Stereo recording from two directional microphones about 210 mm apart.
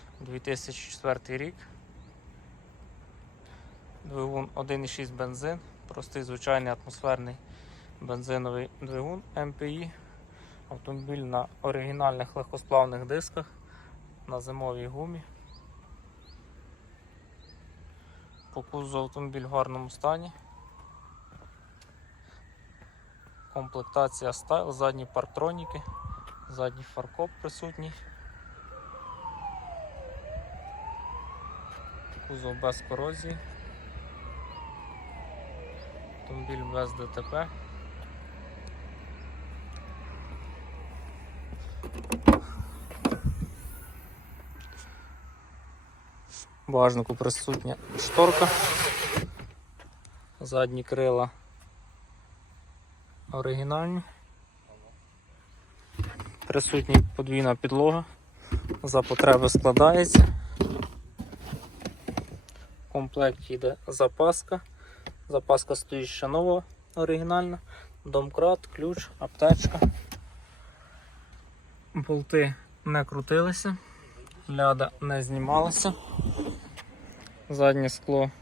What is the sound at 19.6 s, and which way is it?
Speech, 5° right (ahead or behind).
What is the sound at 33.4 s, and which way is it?
Emergency vehicle, 45° right (ahead or behind).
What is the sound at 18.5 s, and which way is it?
Speech, centre (ahead or behind).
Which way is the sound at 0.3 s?
Centre (ahead or behind).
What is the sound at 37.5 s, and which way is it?
Vehicle, 45° right (ahead or behind).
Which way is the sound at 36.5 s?
Centre (ahead or behind).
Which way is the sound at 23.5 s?
Centre (ahead or behind).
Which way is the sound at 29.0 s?
40° right (ahead or behind).